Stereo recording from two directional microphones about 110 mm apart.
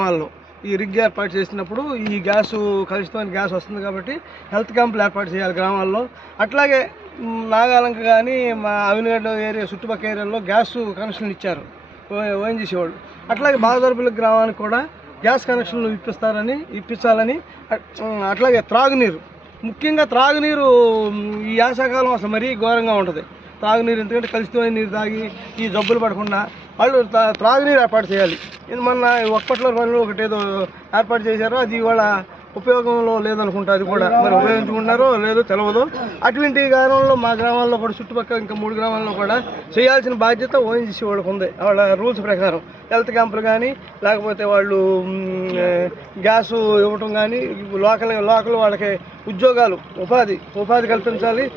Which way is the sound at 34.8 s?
15° right (ahead or behind).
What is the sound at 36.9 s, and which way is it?
Speech, 25° right (ahead or behind).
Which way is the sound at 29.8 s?
20° right (ahead or behind).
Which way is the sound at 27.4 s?
Centre (ahead or behind).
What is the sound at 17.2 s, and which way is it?
A woman's voice, 25° left (ahead or behind).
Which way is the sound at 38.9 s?
15° right (ahead or behind).